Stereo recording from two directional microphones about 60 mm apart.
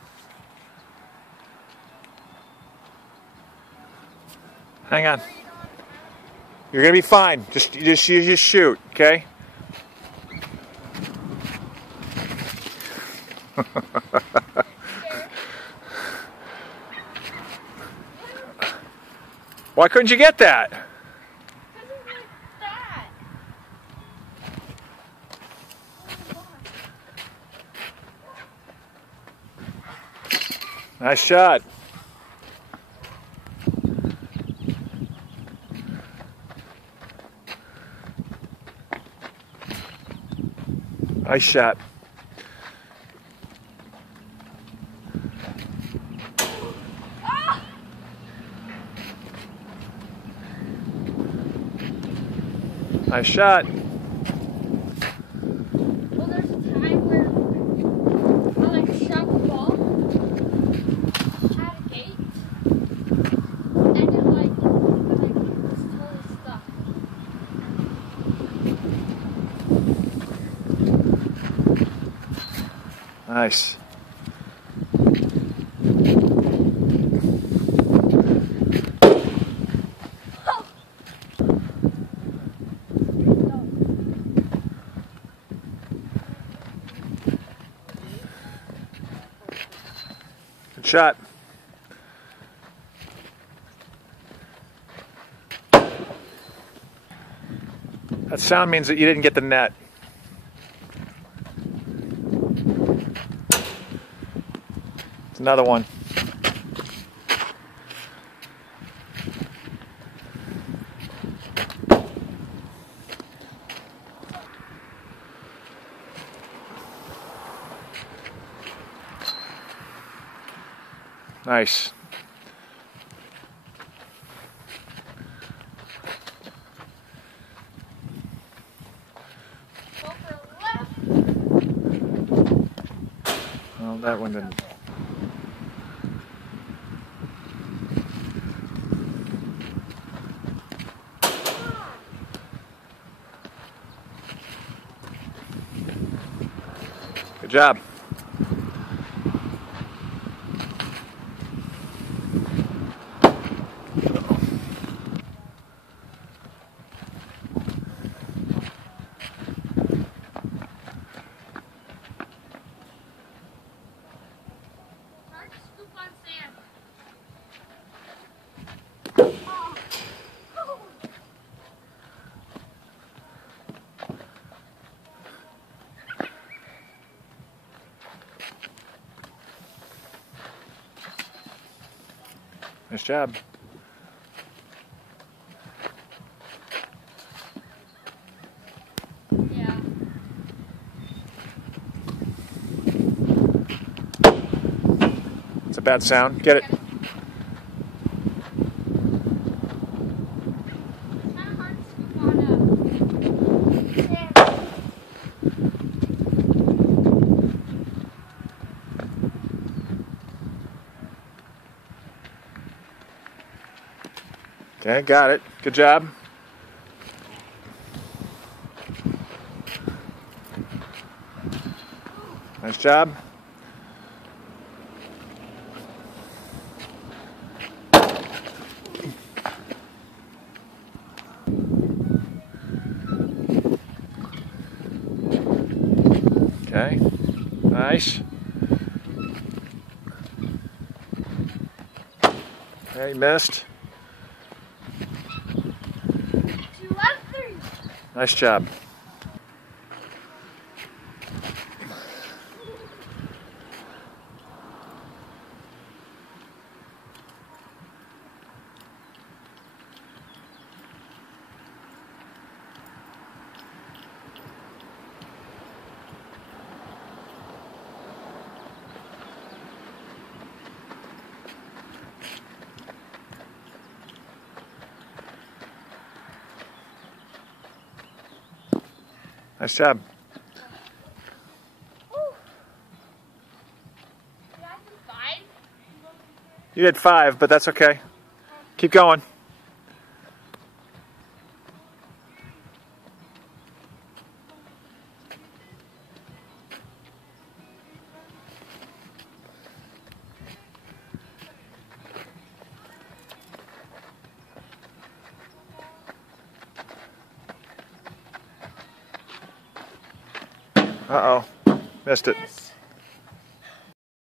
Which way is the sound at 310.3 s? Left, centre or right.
Centre.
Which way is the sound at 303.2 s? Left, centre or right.
Centre.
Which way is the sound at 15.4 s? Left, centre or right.
Centre.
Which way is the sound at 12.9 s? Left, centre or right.
Left.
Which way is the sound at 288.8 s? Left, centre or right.
Centre.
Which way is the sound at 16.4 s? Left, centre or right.
Centre.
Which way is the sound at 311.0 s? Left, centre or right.
Left.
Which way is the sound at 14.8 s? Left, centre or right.
Left.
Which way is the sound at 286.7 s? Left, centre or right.
Left.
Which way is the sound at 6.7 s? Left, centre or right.
Left.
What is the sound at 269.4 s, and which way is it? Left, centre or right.
Train, centre.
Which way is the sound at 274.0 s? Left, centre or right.
Centre.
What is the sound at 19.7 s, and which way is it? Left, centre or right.
A man's voice, left.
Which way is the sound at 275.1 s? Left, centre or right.
Centre.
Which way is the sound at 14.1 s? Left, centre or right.
Left.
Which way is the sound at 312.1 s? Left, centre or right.
Left.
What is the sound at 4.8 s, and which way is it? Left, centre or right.
A man's voice, left.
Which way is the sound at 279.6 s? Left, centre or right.
Left.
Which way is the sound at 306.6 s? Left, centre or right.
Centre.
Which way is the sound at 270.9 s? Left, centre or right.
Centre.